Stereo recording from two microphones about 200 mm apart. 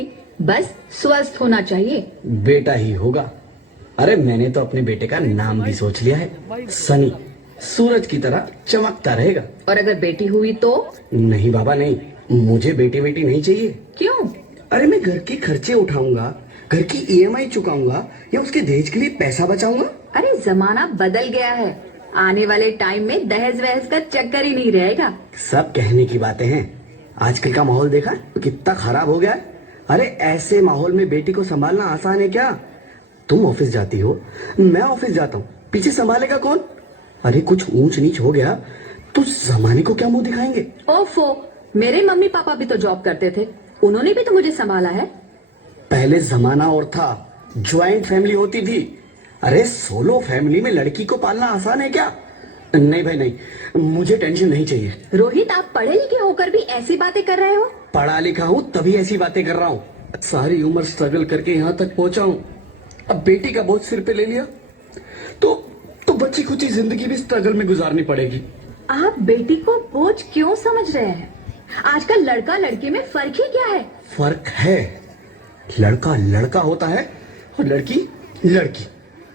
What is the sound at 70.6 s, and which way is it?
A woman's voice, 60° right (ahead or behind).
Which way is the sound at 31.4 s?
60° right (ahead or behind).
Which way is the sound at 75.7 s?
55° right (ahead or behind).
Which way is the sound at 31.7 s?
35° right (ahead or behind).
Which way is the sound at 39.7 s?
60° right (ahead or behind).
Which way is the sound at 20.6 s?
55° right (ahead or behind).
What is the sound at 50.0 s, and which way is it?
A woman's voice, 55° right (ahead or behind).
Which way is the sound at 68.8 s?
55° right (ahead or behind).